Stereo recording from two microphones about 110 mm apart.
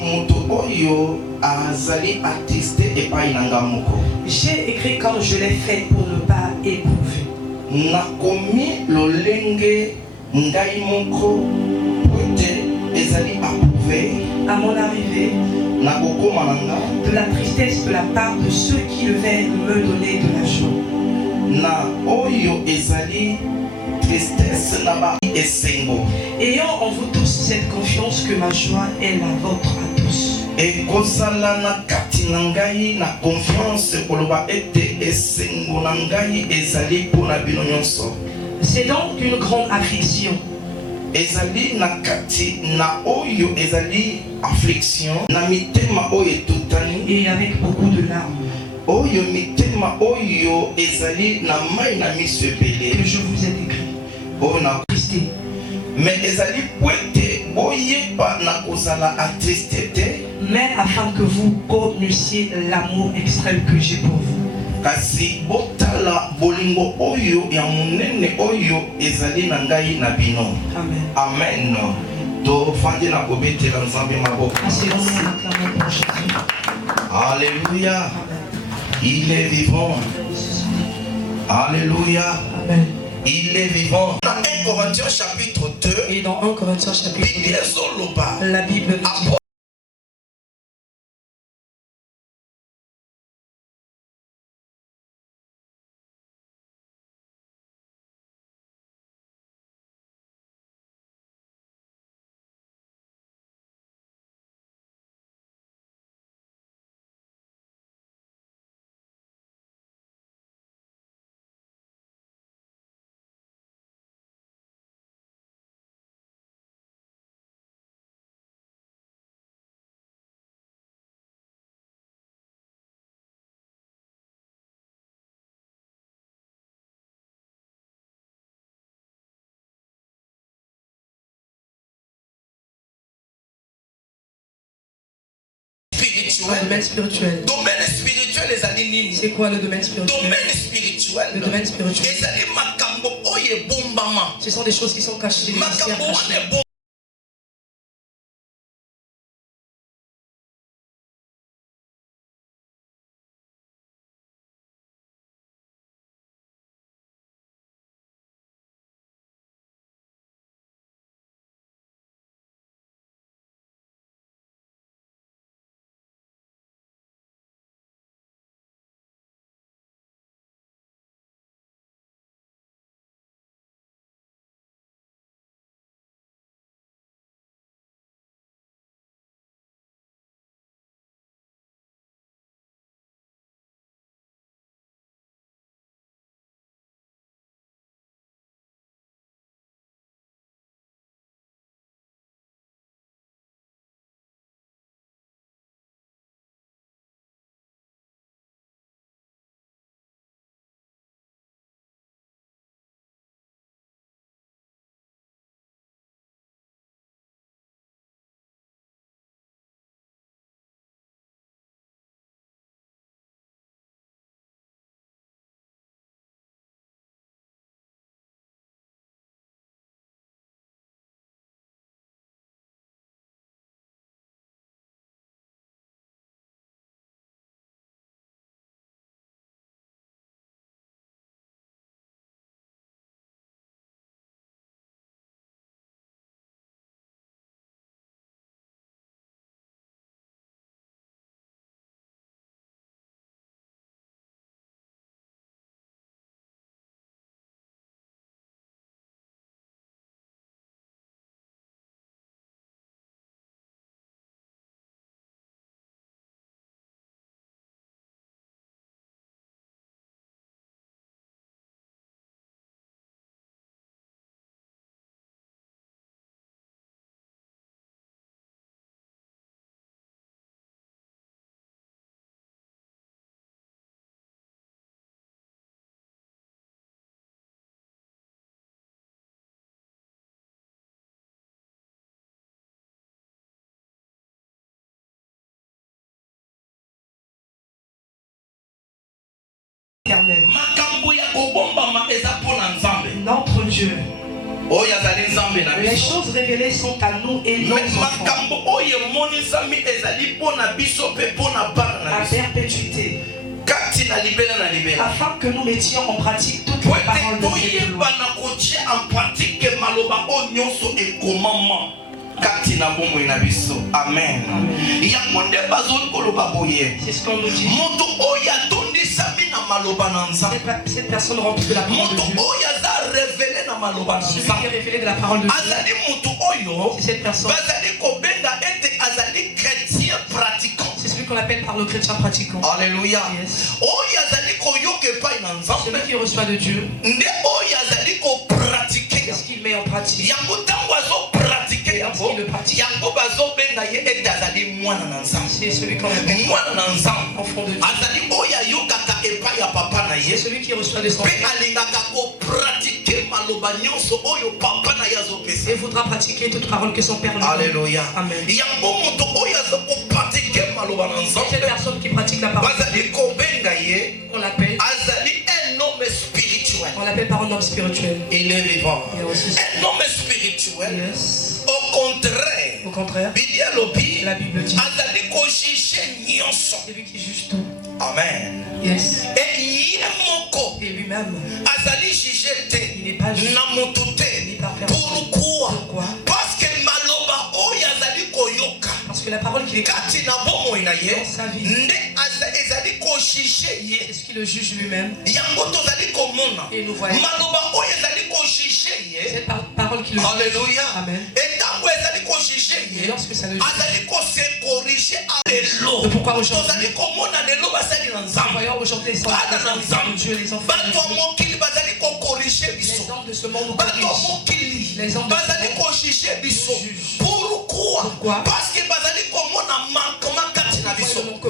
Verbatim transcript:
J'ai écrit comme je l'ai fait pour ne pas éprouver. À mon arrivée, de la tristesse de la part de ceux qui devaient me donner de la joie. Ayant en vous tous cette confiance que ma joie est la vôtre à tous. Et konsalana katina ngai na confiance koloba ete esengo na ngai ezali pona bino nyonso. C'est donc une grande affliction. Ezali na kati na oyo ezali affliction na mitema oyo tutani et avec beaucoup de larmes. Oyo mitema oyo ezali na mai na misebele que je vous ai décrit. Oh na triste. Mais ezali poete boyeba na kozala attristé. Mais afin que vous connaissiez l'amour extrême que j'ai pour vous. Kasi botala bolingo oyo ya munene oyo ezali na ngai na bino. Amen. Amen. To fandi na kobete na nzambe maboko. Alléluia. Il est vivant. Alléluia. Amen. Il est vivant. Dans un Corinthiens chapitre deux. Et dans un Corinthiens chapitre deux. La Bible dit. Le domaine spirituel. Domaine spirituel les animes. C'est quoi le domaine spirituel? Domaine spirituel. Le domaine spirituel. Ce sont des choses qui sont cachées. Notre Dieu. Les choses révélées sont à nous et nos enfants. À perpétuité. Afin que nous mettions en pratique toutes les paroles de Dieu. Amen. C'est ce qu'on nous dit. Cette personne remplie de la parole de Dieu. Celui qui est révélé de la parole de Dieu. C'est cette personne. C'est celui qu'on appelle par le chrétien pratiquant. Alléluia. Yes. Celui qui reçoit de Dieu. Qu'est-ce qu'il met en pratique? Et lorsqu'il le pratique, c'est celui qu'on appelle enfant de Dieu. C'est celui qui reçoit de son Père et voudra pratiquer toute parole que son Père lui donne. Alléluia. Amen. Cette personne qui pratique la parole, on l'appelle on l'appelle par un homme spirituel. Il est vivant. Un homme spirituel. Yes. Au contraire. Au contraire. La Bible dit. C'est lui qui juge tout. Amen. Yes. Et lui-même. Il n'est pas juste. Il n'est pas parfait. Pourquoi? Pourquoi? Parce que Parce que la parole qu'il écoute dans sa vie, c'est ce qui le juge lui-même. Et nous voyons cette parole qui le juge. Alléluia. Amen. Et lorsque ça le juge, et pourquoi aujourd'hui nous voyons aujourd'hui les enfants de Dieu, les enfants de Dieu, les hommes de ce monde nous corrigent. Les hommes de ce monde nous jugent. Pourquoi? Parce que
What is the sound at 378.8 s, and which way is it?
Music, 20° left (ahead or behind).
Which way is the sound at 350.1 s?
25° left (ahead or behind).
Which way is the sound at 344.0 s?
20° left (ahead or behind).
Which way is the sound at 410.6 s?
20° left (ahead or behind).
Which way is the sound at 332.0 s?
20° left (ahead or behind).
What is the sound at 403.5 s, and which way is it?
Speech, 25° left (ahead or behind).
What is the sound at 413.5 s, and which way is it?
Speech, 20° left (ahead or behind).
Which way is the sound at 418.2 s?
20° left (ahead or behind).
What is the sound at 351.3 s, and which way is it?
Music, 20° left (ahead or behind).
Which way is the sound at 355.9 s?
20° left (ahead or behind).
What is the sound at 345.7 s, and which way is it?
Speech, 20° left (ahead or behind).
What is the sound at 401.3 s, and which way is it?
Music, 25° left (ahead or behind).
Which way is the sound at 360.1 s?
25° left (ahead or behind).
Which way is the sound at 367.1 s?
20° left (ahead or behind).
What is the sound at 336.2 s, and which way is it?
Speech, 20° left (ahead or behind).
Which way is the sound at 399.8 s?
25° left (ahead or behind).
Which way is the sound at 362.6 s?
20° left (ahead or behind).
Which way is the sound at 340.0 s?
20° left (ahead or behind).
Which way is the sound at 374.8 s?
20° left (ahead or behind).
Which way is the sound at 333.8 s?
20° left (ahead or behind).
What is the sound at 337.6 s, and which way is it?
Music, 20° left (ahead or behind).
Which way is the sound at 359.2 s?
20° left (ahead or behind).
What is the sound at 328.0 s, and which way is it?
Music, 20° left (ahead or behind).